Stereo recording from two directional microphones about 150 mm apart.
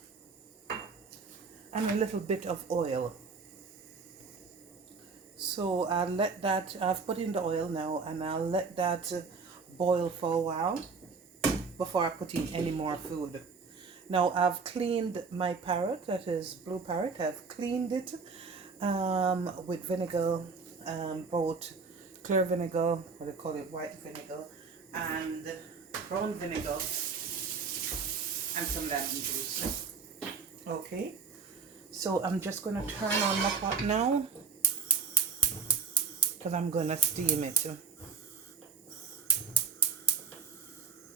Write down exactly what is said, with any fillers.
and a little bit of oil. So I'll let that, I've put in the oil now, and I'll let that boil for a while before I put in any more food. Now I've cleaned my parrot, that is blue parrot. I've cleaned it um, with vinegar, um, both clear vinegar, what do they call it, white vinegar, and brown vinegar, and some lemon juice. Okay, so I'm just going to turn on the pot now, because I'm going to steam it.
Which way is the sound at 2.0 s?
45° right (ahead or behind).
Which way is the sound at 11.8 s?
30° right (ahead or behind).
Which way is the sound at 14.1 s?
35° right (ahead or behind).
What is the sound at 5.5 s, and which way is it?
Speech, 35° right (ahead or behind).